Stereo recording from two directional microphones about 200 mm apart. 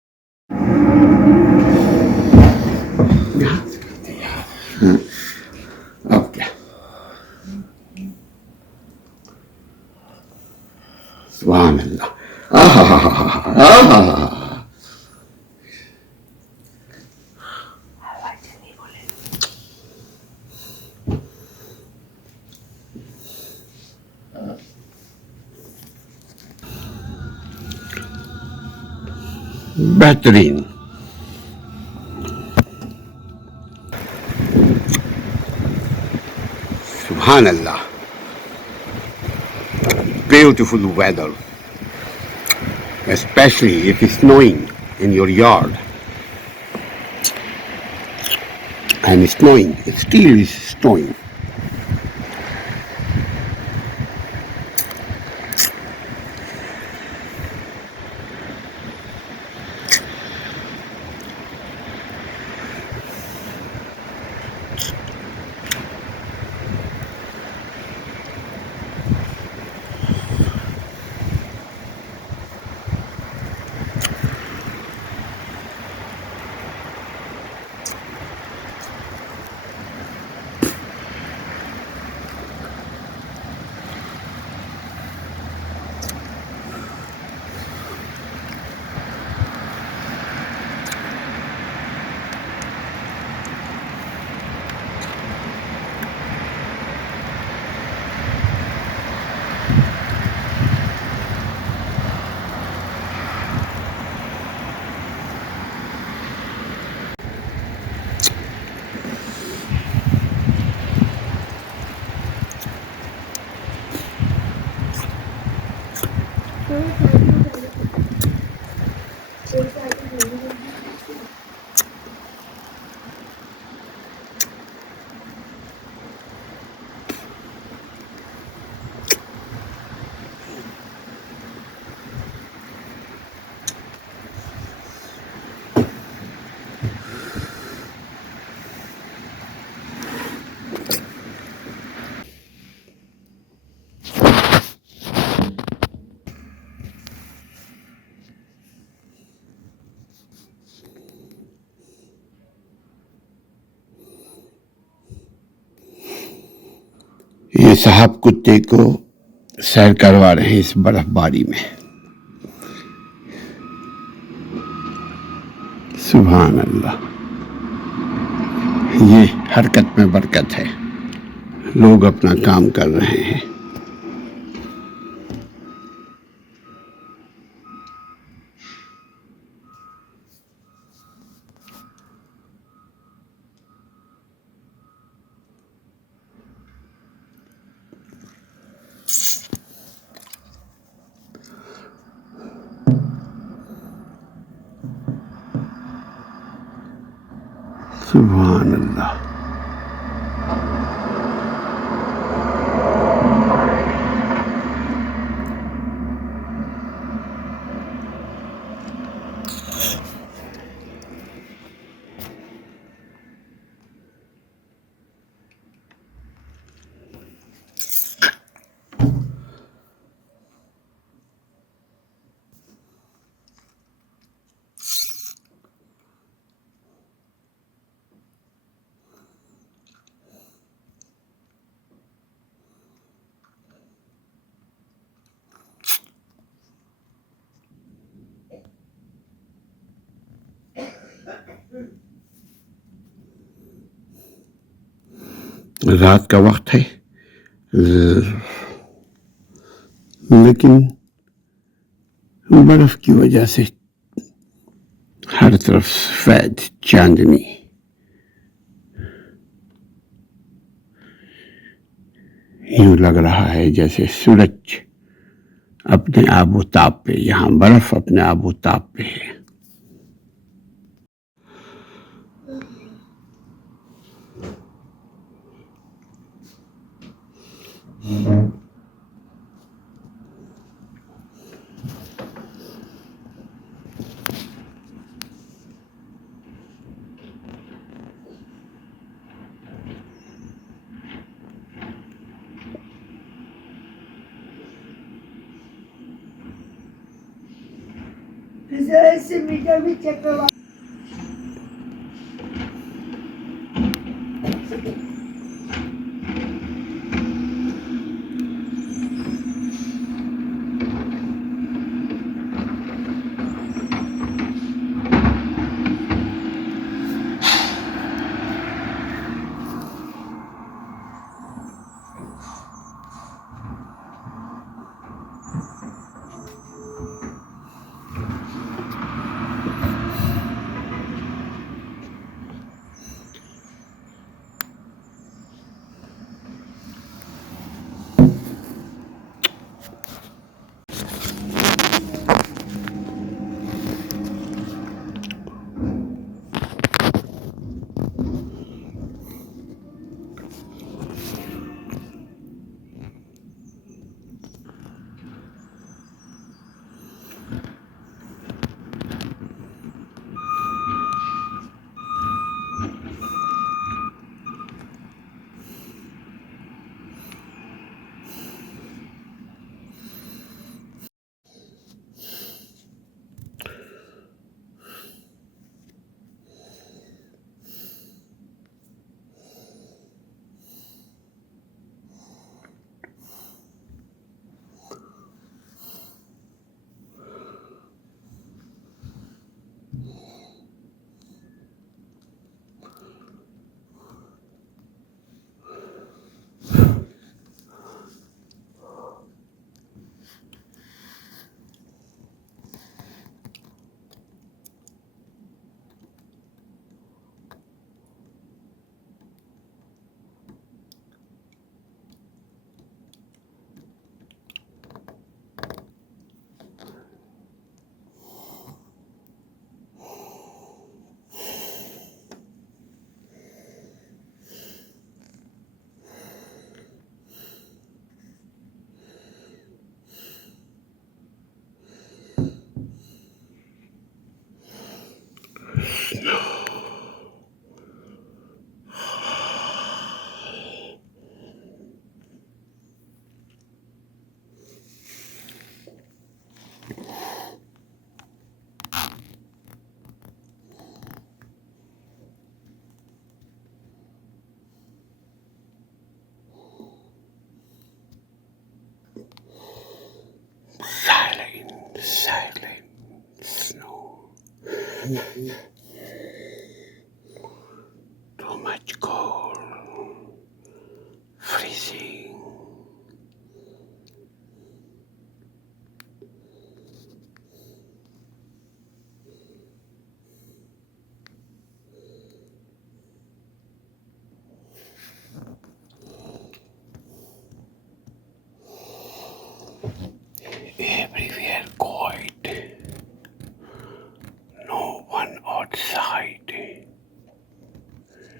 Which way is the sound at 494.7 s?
Centre (ahead or behind).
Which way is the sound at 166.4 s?
10° left (ahead or behind).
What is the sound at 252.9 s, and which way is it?
Speech, 35° left (ahead or behind).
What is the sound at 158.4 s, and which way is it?
Speech, 15° right (ahead or behind).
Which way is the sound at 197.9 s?
10° left (ahead or behind).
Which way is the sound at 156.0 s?
10° right (ahead or behind).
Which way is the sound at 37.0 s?
Centre (ahead or behind).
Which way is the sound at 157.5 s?
5° right (ahead or behind).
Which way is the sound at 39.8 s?
Centre (ahead or behind).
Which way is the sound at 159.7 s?
Centre (ahead or behind).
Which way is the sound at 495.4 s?
Centre (ahead or behind).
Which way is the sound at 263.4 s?
5° left (ahead or behind).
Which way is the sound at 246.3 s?
5° right (ahead or behind).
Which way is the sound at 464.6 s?
15° right (ahead or behind).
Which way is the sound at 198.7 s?
15° left (ahead or behind).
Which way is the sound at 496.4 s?
5° left (ahead or behind).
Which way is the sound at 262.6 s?
25° left (ahead or behind).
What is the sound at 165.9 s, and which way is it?
Vehicle, centre (ahead or behind).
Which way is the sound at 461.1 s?
10° right (ahead or behind).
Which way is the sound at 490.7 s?
10° right (ahead or behind).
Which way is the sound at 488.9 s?
Centre (ahead or behind).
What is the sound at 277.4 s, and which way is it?
Snort, 10° right (ahead or behind).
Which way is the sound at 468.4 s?
30° left (ahead or behind).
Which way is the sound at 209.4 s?
25° right (ahead or behind).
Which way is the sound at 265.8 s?
10° right (ahead or behind).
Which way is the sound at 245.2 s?
10° right (ahead or behind).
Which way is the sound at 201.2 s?
10° left (ahead or behind).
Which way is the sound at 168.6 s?
Centre (ahead or behind).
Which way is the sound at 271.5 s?
Centre (ahead or behind).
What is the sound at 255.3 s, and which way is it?
Speech, centre (ahead or behind).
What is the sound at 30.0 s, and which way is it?
A man's voice, 10° right (ahead or behind).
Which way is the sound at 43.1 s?
5° right (ahead or behind).